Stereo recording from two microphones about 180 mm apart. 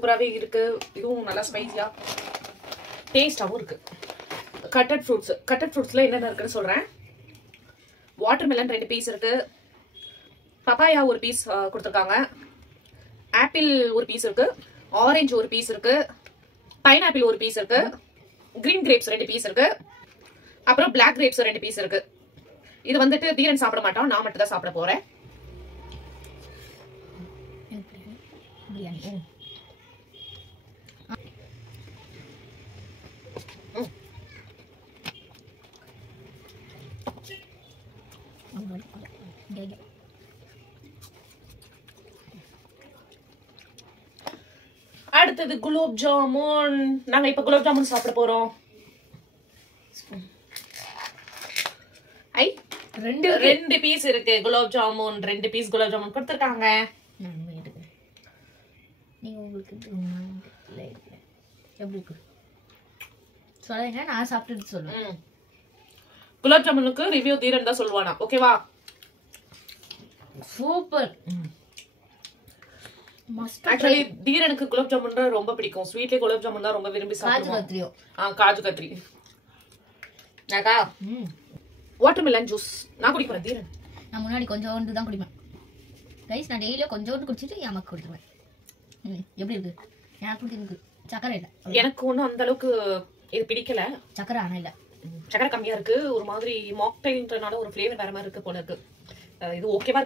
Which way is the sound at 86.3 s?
10° right (ahead or behind).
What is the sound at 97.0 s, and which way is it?
A woman's voice, 5° left (ahead or behind).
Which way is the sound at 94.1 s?
10° right (ahead or behind).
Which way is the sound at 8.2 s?
15° left (ahead or behind).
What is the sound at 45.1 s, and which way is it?
A woman's voice, centre (ahead or behind).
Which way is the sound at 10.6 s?
15° left (ahead or behind).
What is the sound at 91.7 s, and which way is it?
Speech, 10° left (ahead or behind).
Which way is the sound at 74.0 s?
5° left (ahead or behind).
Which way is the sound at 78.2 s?
10° left (ahead or behind).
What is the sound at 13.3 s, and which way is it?
A woman's voice, 15° left (ahead or behind).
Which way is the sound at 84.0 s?
10° right (ahead or behind).